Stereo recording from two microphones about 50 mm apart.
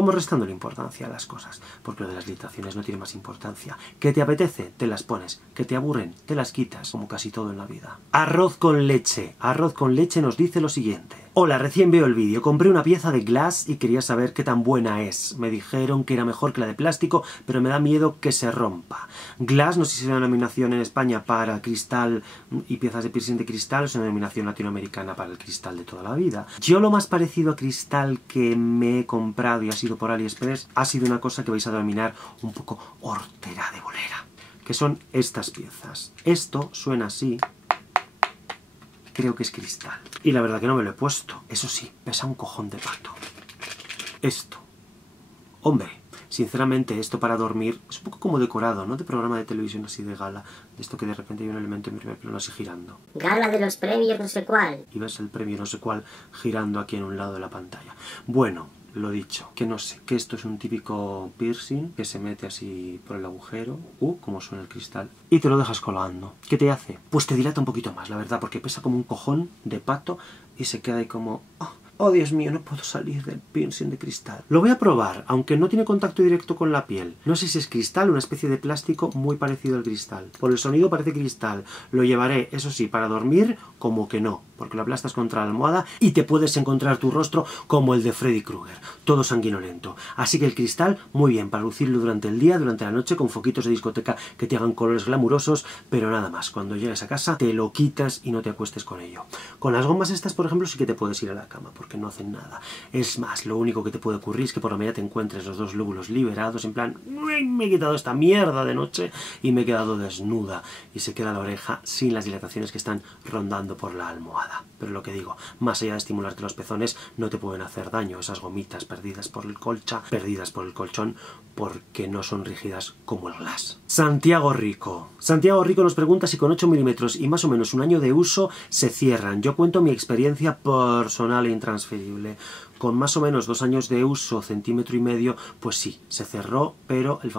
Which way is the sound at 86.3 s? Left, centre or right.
Centre.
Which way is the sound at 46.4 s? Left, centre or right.
Centre.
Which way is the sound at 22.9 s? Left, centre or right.
Centre.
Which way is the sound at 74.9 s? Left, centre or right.
Centre.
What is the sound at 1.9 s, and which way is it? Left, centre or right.
Speech, centre.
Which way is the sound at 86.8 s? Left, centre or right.
Centre.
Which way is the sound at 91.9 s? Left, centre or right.
Centre.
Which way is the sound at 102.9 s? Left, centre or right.
Centre.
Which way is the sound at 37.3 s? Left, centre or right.
Right.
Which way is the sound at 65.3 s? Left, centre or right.
Centre.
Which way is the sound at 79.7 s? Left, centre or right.
Centre.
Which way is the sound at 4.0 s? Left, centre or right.
Centre.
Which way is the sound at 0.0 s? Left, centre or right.
Centre.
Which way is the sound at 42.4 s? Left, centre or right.
Centre.